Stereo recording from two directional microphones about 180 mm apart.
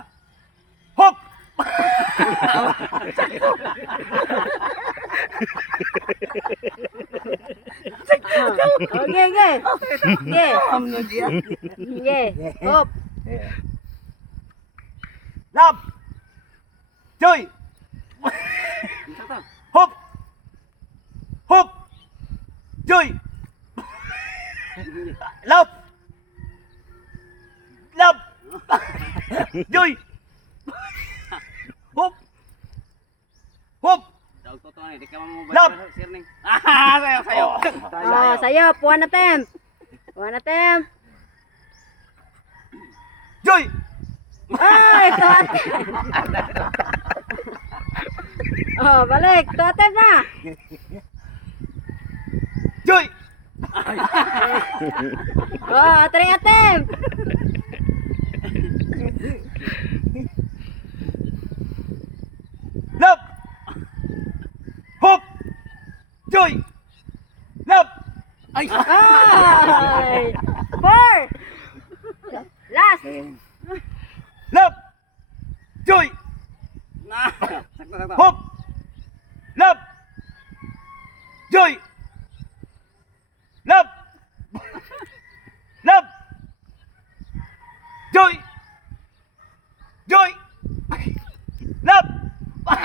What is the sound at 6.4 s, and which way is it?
Speech, 20° right (ahead or behind).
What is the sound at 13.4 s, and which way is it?
Speech, 15° right (ahead or behind).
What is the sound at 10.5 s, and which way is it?
Speech, 10° right (ahead or behind).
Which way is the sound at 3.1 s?
10° right (ahead or behind).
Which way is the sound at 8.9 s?
40° left (ahead or behind).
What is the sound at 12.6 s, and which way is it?
Speech, 25° left (ahead or behind).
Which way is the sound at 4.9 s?
15° right (ahead or behind).